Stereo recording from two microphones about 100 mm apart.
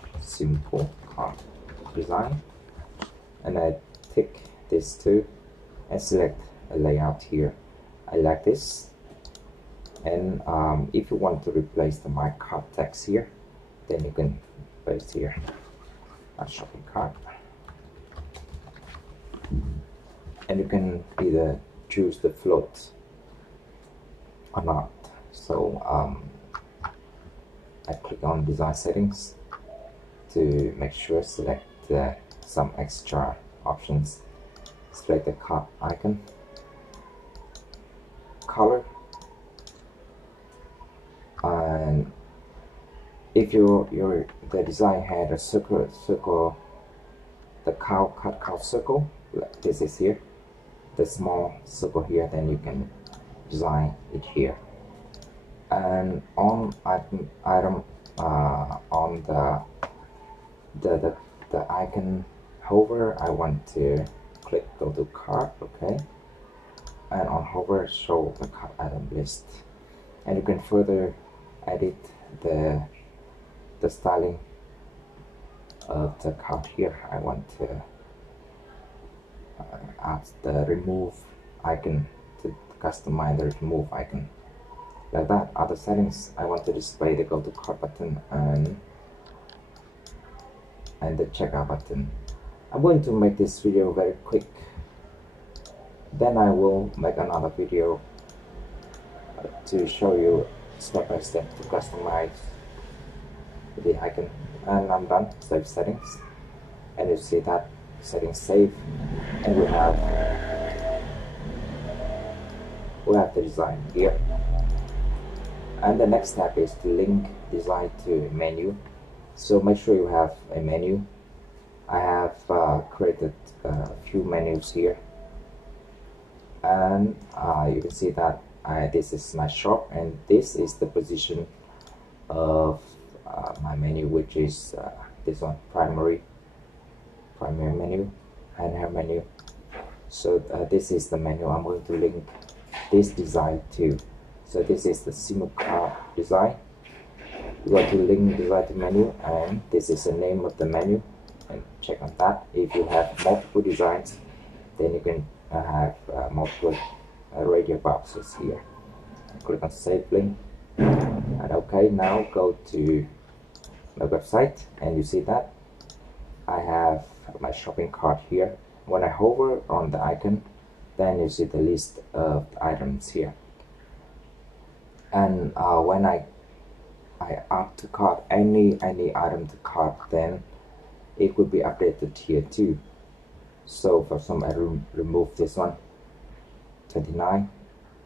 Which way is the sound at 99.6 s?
30° left (ahead or behind).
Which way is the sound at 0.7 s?
45° left (ahead or behind).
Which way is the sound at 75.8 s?
30° left (ahead or behind).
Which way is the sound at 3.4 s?
35° left (ahead or behind).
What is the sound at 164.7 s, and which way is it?
Speech, 30° left (ahead or behind).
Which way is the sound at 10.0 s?
35° left (ahead or behind).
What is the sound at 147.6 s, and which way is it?
Speech, 35° left (ahead or behind).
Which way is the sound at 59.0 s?
30° left (ahead or behind).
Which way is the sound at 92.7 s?
30° left (ahead or behind).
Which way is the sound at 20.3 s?
30° left (ahead or behind).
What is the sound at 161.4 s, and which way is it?
Speech, 30° left (ahead or behind).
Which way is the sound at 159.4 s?
35° left (ahead or behind).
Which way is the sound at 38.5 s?
35° left (ahead or behind).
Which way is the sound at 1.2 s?
35° left (ahead or behind).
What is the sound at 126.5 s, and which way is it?
Speech, 35° left (ahead or behind).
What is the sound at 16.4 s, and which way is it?
Speech, 30° left (ahead or behind).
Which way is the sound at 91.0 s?
30° left (ahead or behind).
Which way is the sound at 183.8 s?
30° left (ahead or behind).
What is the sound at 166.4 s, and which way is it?
Speech, 30° left (ahead or behind).